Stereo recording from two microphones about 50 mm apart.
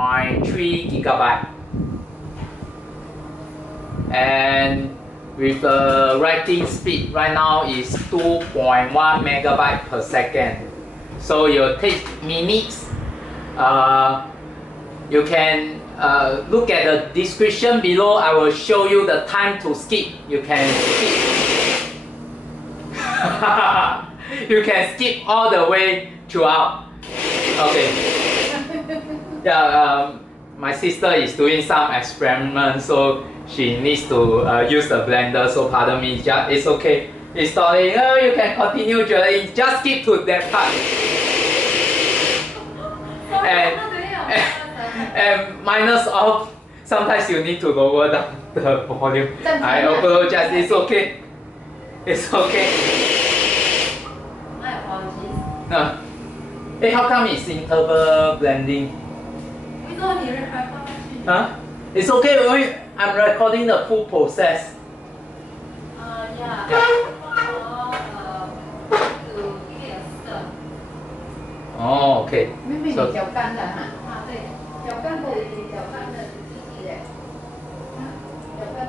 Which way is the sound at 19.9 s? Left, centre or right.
Centre.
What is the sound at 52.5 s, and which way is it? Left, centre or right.
Speech, left.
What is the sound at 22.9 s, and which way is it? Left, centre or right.
Speech, centre.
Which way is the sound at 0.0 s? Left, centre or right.
Centre.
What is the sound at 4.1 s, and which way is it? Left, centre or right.
A man's voice, centre.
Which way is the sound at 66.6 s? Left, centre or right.
Centre.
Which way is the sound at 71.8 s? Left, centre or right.
Centre.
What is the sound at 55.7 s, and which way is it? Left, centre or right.
Speech, centre.